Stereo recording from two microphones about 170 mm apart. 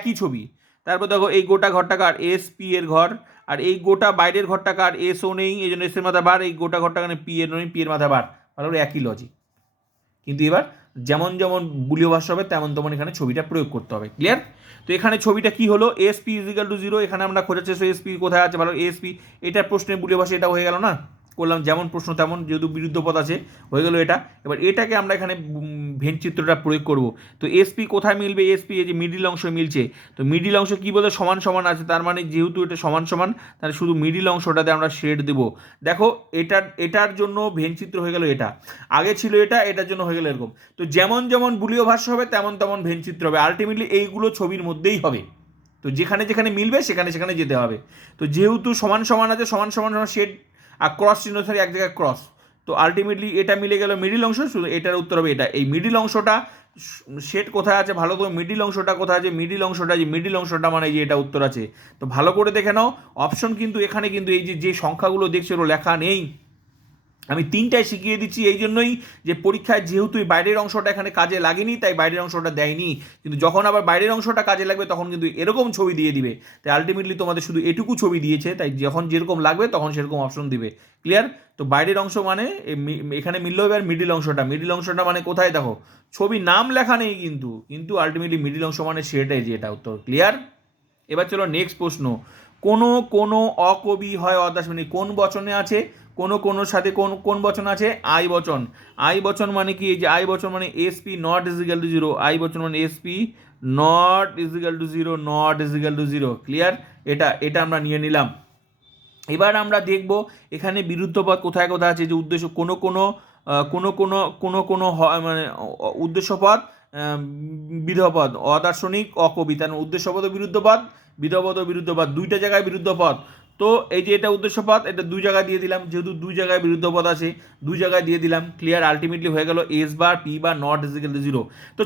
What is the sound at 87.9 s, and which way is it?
Speech, 15° right (ahead or behind).